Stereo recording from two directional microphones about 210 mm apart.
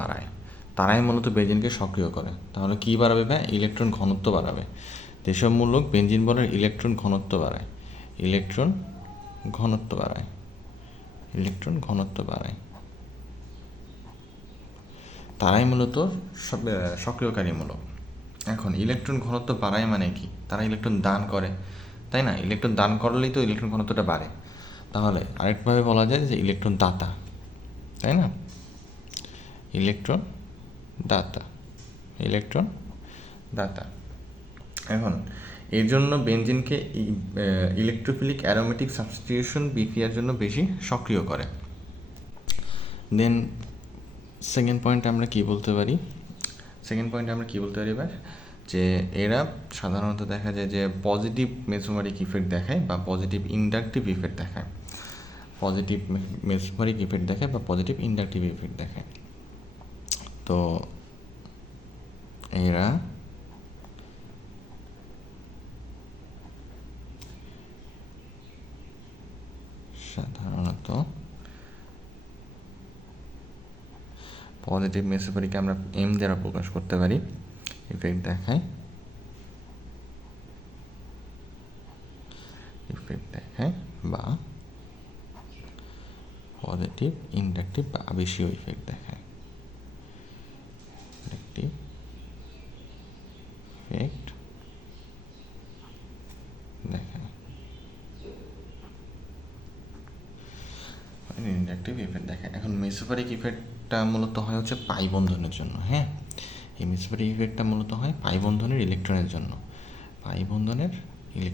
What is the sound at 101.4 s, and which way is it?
Speech, centre (ahead or behind).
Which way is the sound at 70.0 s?
30° left (ahead or behind).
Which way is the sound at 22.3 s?
5° left (ahead or behind).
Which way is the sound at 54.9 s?
15° left (ahead or behind).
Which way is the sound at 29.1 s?
35° left (ahead or behind).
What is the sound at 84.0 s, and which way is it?
Speech, 20° left (ahead or behind).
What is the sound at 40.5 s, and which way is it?
Speech, 5° left (ahead or behind).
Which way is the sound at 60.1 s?
35° left (ahead or behind).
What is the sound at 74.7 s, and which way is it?
Speech, centre (ahead or behind).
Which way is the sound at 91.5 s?
35° left (ahead or behind).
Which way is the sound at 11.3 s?
35° left (ahead or behind).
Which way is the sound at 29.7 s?
35° left (ahead or behind).